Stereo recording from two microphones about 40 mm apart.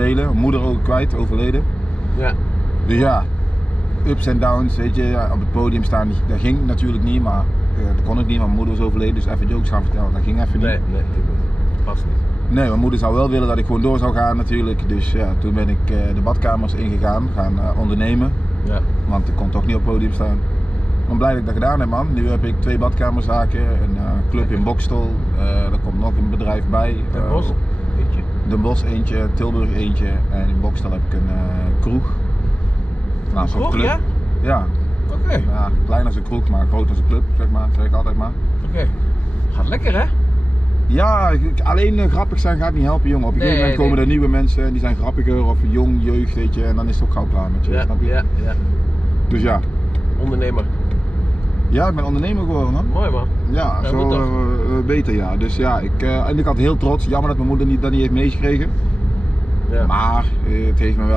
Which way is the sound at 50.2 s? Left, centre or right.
Left.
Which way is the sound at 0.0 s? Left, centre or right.
Left.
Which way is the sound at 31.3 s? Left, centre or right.
Left.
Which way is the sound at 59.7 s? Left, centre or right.
Left.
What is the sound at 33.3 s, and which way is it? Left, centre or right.
Speech, left.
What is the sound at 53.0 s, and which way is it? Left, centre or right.
Speech, left.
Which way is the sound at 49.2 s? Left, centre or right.
Left.